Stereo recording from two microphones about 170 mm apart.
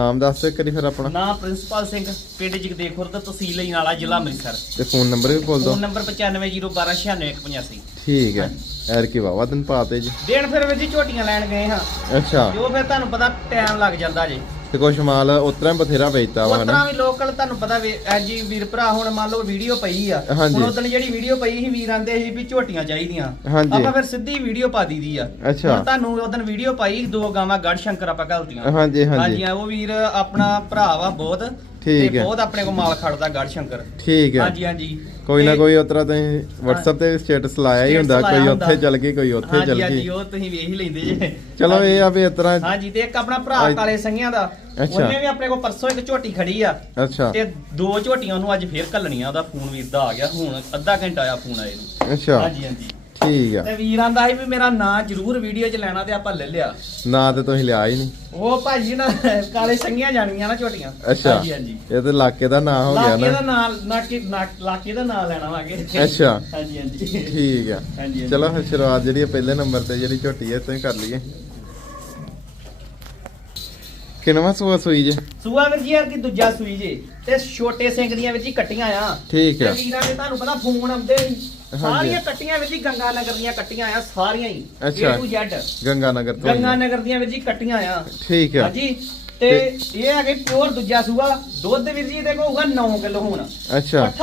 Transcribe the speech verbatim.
ਨਾਮ ਦੱਸ ਇੱਕ ਵਾਰੀ ਫਿਰ ਆਪਣਾ। ਨਾਮ ਪ੍ਰਿੰਸੀਪਲ ਸਿੰਘ, ਪਿੰਡ ਜਗਦੇਵ ਖੁਰਦ, ਤਹਿਸੀਲ ਅਜਨਾਲਾ, ਜ਼ਿਲ੍ਹਾ ਅੰਮ੍ਰਿਤਸਰ। ਤੇ ਫੋਨ ਨੰਬਰ ਵੀ ਬੋਲ ਦਿਓ। ਫੋਨ ਨੰਬਰ ਪਚਾਨਵੇਂ ਜ਼ੀਰੋ ਬਾਰਾਂ ਛਿਆਨਵੇਂ ਇੱਕ ਪਚਾਸੀ। ਠੀਕ ਹੈ। ਐਰ ਕੀ ਵਾਵਾ ਦਿਨ ਪਾਤੇ ਜੀ ਦੇਣ ਫਿਰ ਵੀਰ ਜੀ ਝੋਟੀਆਂ ਲੈਣ ਗਏ ਹਾਂ। ਅੱਛਾ। ਜੋ ਫਿਰ ਤੁਹਾਨੂੰ ਪਤਾ ਟਾਈਮ ਲੱਗ ਜਾਂਦਾ ਜੀ। ਤੇ ਕੁਛ ਮਾਲ ਉਤਰਾ ਬਥੇਰਾ ਵੇਚਤਾ ਵਾ ਉਤਰਾ ਵੀ ਲੋਕਲ ਤੁਹਾਨੂੰ ਪਤਾ ਜੀ ਵੀਰ ਭਰਾ। ਹੁਣ ਮੰਨ ਲਓ ਵੀਡੀਓ ਪਈ ਆ, ਹੁਣ ਉਦੋਂ ਜਿਹੜੀ ਵੀਡੀਓ ਪਈ ਸੀ ਵੀਰ ਆਂਦੇ ਸੀ ਵੀ ਝੋਟੀਆਂ ਚਾਹੀਦੀਆਂ, ਆਪਾਂ ਫਿਰ ਸਿੱਧੀ ਵੀਡੀਓ ਪਾ ਦਿੱਤੀ ਆ। ਅੱਛਾ। ਹੁਣ ਤੁਹਾਨੂੰ ਉਦੋਂ ਵੀਡੀਓ ਪਾਈ ਦੋ ਗਾਵਾਂ ਗੜ ਸ਼ੰਕਰ ਆਪਾਂ ਘਲਤੀਆਂ। ਹਾਂਜੀ ਹਾਂਜੀ। ਉਹ ਵੀਰ ਆਪਣਾ ਭਰਾ ਵਾ ਬਹੁਤ, ਠੀਕ ਹੈ। ਬਹੁਤ ਆਪਣੇ ਕੋਲ ਮਾਲ ਖੜਦਾ ਗੜ ਸ਼ੰਕਰ। ਠੀਕ ਹੈ। ਹਾਂਜੀ ਹਾਂਜੀ। ਕੋਈ ਨਾ ਕੋਈ ਉਤਰਾ ਤੁਸੀਂ WhatsApp ਤੇ ਸਟੇਟਸ ਲਾਇਆ ਹੀ ਹੁੰਦਾ, ਕੋਈ ਉੱਥੇ ਚੱਲ ਗਈ ਕੋਈ ਉੱਥੇ ਚੱਲ ਗਈ। ਹਾਂਜੀ ਉਹ ਤੁਸੀਂ ਵੇਖ ਹੀ ਲੈਂਦੇ ਜੇ। ਚਲੋ ਇਹ ਆ ਵੀ ਇਤਰਾ। ਹਾਂਜੀ। ਤੇ ਇੱਕ ਆਪਣਾ ਭਰਾ ਕਾਲੇ ਸੰਘਿਆਂ ਦਾ, ਉਹਨੇ ਵੀ ਆਪਣੇ ਕੋਲ ਪਰਸੋਂ ਇੱਕ ਝੋਟੀ ਖੜੀ ਆ। ਅੱਛਾ। ਤੇ ਦੋ ਝੋਟੀਆਂ ਉਹਨੂੰ ਅੱਜ ਫੇਰ ਘੱਲਣੀਆਂ। ਉਹਦਾ ਫੋਨ ਵੀਰ ਦਾ ਆ ਗਿਆ, ਹੁਣ ਅੱਧਾ ਘੰਟਾ ਆਇਆ ਫੋਨ ਆਏ ਨੂੰ। ਅੱਛਾ। ਹਾਂਜੀ ਹਾਂਜੀ। ਠੀਕ ਆ। ਤੇ ਵੀਰਾਂ ਦਾ ਸੀ ਵੀ ਮੇਰਾ ਨਾਂ ਜ਼ਰੂਰ ਵੀਡੀਓ 'ਚ ਲੈਣਾ, ਤੇ ਆਪਾਂ ਲੈ ਲਿਆ। ਨਾਂ ਤੇ ਤੁਸੀਂ ਲਿਆ ਹੀ ਨਹੀਂ। ਉਹ ਭਾਜੀ ਨਾ ਕਾਲੇ ਸੰਘੀਆਂ ਜਾਣੀਆਂ ਨਾ ਝੋਟੀਆਂ। ਅੱਛਾ। ਹਾਂਜੀ ਹਾਂਜੀ। ਇਹ ਤੇ ਇਲਾਕੇ ਦਾ ਨਾਂ ਹੋ ਗਿਆ ਨਾ। ਇਲਾਕੇ ਦਾ ਨਾਂ ਇਲਾਕੇ ਦਾ ਨਾਂ ਲੈਣਾ ਵਾਗੇ। ਅੱਛਾ। ਹਾਂਜੀ ਹਾਂਜੀ। ਠੀਕ ਆ। ਹਾਂਜੀ। ਚਲੋ ਫਿਰ ਸ਼ੁਰੂਆਤ ਜਿਹੜੀ ਪਹਿਲੇ ਨੰਬਰ ਤੇ ਜਿਹੜੀ ਝੋਟੀ ਹੈ ਤੁਸੀਂ ਕਰ ਲਈਏ। ਕਿੰਨਵਾਂ ਸੂਆ ਸੂਈ ਜੇ? ਸੂਆ ਵੀਰ ਜੀ ਯਾਰ ਕੀ ਦੂਜਾ ਸੂਈ ਜੇ। ਤੇ ਛੋਟੇ ਸਿੰਘ ਦੀਆਂ ਵੀਰ ਜੀ ਕੱਟੀਆਂ ਆ। ਠੀਕ ਹੈ। ਵੀਰਾਂ ਦੇ ਤੁਹਾਨੂੰ ਪਤਾ ਫੋਨ ਆਉਂਦੇ ਸਾਰੀਆਂ ਕੱਟੀਆਂ ਵੀਰ ਜੀ ਗੰਗਾ ਨਗਰ ਦੀਆਂ ਕੱਟੀਆਂ ਆ ਸਾਰੀਆਂ ਹੀ। ਅੱਛਾ। A to Z Ganga Nagar ਤੋਂ ਗੰਗਾ ਨਗਰ ਦੀਆਂ ਵੀਰ ਜੀ ਕੱਟੀਆਂ ਆ। ਠੀਕ ਹੈ। ਹਾਂਜੀ। ਤੇ ਇਹ ਹੈਗੇ ਪਿਓਰ ਦੂਜਾ ਸੂਆ। ਦੁੱਧ ਵੀਰ ਜੀ ਇਹਦੇ ਕੋਲ ਹੋਊਗਾ ਨੌ ਕਿਲੋ ਹੁਣ। ਅੱਛਾ।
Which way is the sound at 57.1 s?
25° left (ahead or behind).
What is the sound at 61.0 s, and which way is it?
A man's voice, 25° left (ahead or behind).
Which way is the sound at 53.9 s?
5° left (ahead or behind).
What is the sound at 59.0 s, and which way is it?
A man's voice, centre (ahead or behind).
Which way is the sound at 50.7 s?
5° left (ahead or behind).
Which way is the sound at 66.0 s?
25° left (ahead or behind).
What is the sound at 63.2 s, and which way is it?
Speech, 10° left (ahead or behind).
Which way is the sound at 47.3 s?
Centre (ahead or behind).